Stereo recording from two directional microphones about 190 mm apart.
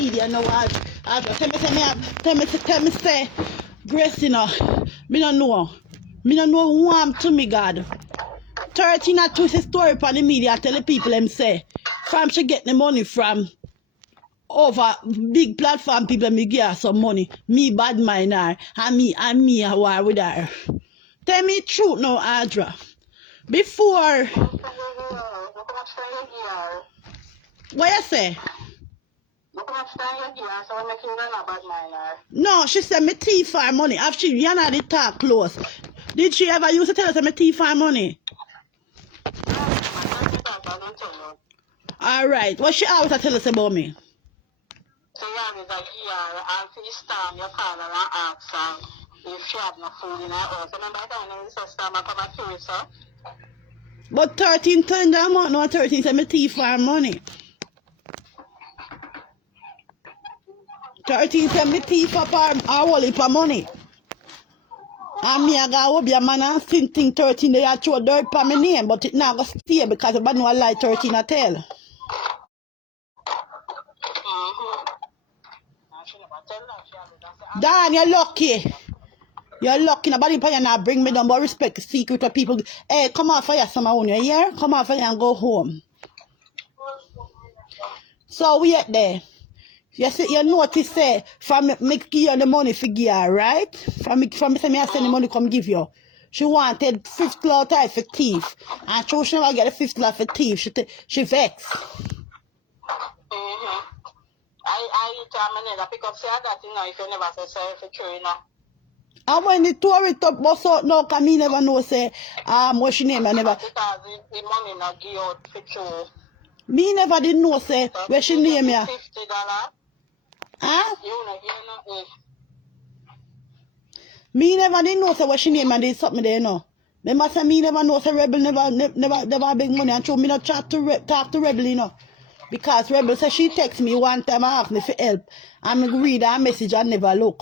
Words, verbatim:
media now as as tell me say me have tell me tell me say Grace, you know, me don't know. Me don't know who I'm to me, God. thirteen or twist a story upon the media, tell the people them say from she get the money from over big platform people me give her some money. Me bad mind her and me and me a war with her. Tell me truth now, Audra. Before what you say? No, she said me thief her money. After she you know the talk close. Did she ever used to tell us that me thief her money? Alright, what she always tell us about me? So yeah, like here, after this time your father and ask her if she had no food in her house. Remember that time this sister come and kill it, sir? But thirteen turned down month, no thirteen said me thief her money. thirteen said me thief up her whole heap of money. And me I go be a man and still think thirteen they throw dirt for my name, but it not go stay because I know I lie thirteen I tell. Mm-hmm. Dan, you're lucky. You're lucky. Nobody pay you not bring me down, but respect the secret of people. Hey, come on for your summer when you're here. Come on for you and go home. So we at there. You see, you notice say from me, me give you the money for give her, right? From me, from me say me I send the money come give you. She wanted fifth law type for thief, and so she never get the fifth law for thief. She she vexed. Mhm. I I tell me that pick up say that you know if you never say sorry for true, you know. And when the tour it up, but so no, cause me never know say um what she name I never. Because the money not give out for true. Me never did know say so where she name ya. Fifty dollars. Huh? You know, you know, me never didn't know say what she name and did something there, you know. Remember say me never know say Rebel never never never, never big money and so me not talk to talk to Rebel, you know. Because Rebel say she text me one time and asked me for help. And I read her message and never look.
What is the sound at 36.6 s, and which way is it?
Speech, 50° left (ahead or behind).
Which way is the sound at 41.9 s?
45° left (ahead or behind).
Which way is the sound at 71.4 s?
40° left (ahead or behind).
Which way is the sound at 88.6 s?
30° left (ahead or behind).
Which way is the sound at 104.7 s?
25° left (ahead or behind).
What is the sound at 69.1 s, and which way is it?
Speech, 35° left (ahead or behind).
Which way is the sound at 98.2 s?
20° left (ahead or behind).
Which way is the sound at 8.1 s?
20° left (ahead or behind).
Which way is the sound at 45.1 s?
25° left (ahead or behind).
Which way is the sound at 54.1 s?
45° left (ahead or behind).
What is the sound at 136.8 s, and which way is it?
Speech, 35° left (ahead or behind).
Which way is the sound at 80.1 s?
35° left (ahead or behind).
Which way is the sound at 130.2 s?
40° left (ahead or behind).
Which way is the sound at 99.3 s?
35° left (ahead or behind).